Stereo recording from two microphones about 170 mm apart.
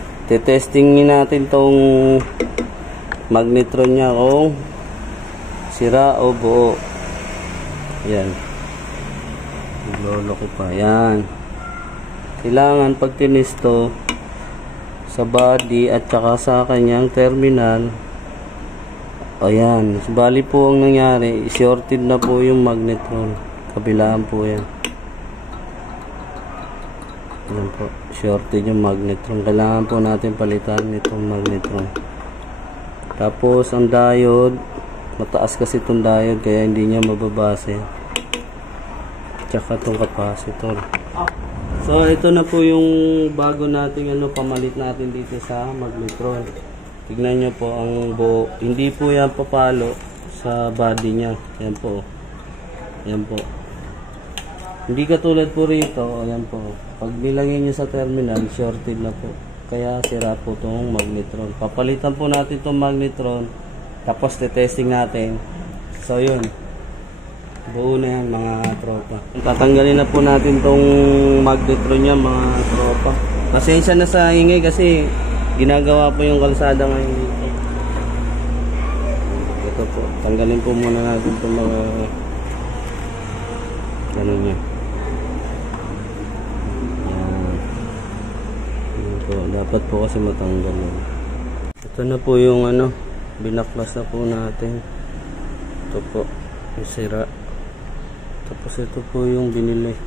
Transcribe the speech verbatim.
Tetestingin natin tong magnetron niya kung sira o buo. Yan. Loloko pa. Yan. Kailangan pag tinisto sa body at saka sa kanyang terminal. Ayan. Bali po ang nangyari. Shorted na po yung magnetron. Kabilaan po yan. Ayan po. Shorted yung magnetron. Kailangan po natin palitan itong magnetron. Tapos ang diode. Mataas kasi itong diode kaya hindi niya mababase. Tsaka itong capacitor. So ito na po yung bago nating ano, pamalit natin dito sa magnetron. Tignan nyo po ang buo. Hindi po yan papalo sa body niya. Ayan po. Ayan po. Hindi katulad po rito. Ayan po. Pag nilagay nyo sa terminal, shorted na po. Kaya sira po itong magnetron. Papalitan po natin itong magnetron. Tapos tetesting natin. So yun. Buo na yan mga tropa. Tatanggalin na po natin itong magnetron niya mga tropa. Pasensya na sa ingay kasi ginagawa po yung kalsada ngayon dito. Ito po. Tanggalin po muna natin itong mga ganun niya. Yan. Yan po. Dapat po kasi matanggal yan. Ito na po yung ano. Binaklas na po natin. Ito po. Yung sira. Tapos ito po yung binili.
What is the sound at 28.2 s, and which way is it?
Speech, 85° right.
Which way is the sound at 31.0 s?
45° right (ahead or behind).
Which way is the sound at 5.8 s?
65° right (ahead or behind).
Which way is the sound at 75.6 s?
45° right (ahead or behind).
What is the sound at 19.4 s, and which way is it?
Speech, 75° right (ahead or behind).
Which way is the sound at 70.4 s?
15° right (ahead or behind).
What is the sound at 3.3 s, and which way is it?
Speech, 60° right (ahead or behind).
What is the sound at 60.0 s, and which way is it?
Speech, 25° right (ahead or behind).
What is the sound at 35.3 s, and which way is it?
Speech, 65° right (ahead or behind).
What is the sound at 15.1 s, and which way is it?
Speech, 60° right (ahead or behind).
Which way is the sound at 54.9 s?
40° right (ahead or behind).